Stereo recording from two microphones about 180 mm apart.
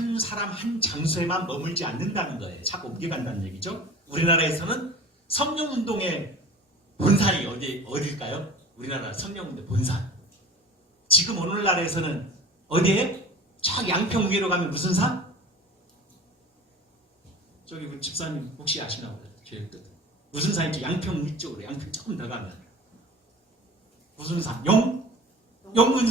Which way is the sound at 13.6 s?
30° left (ahead or behind).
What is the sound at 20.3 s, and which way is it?
A man's voice, 30° left (ahead or behind).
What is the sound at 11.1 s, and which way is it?
Speech, 30° left (ahead or behind).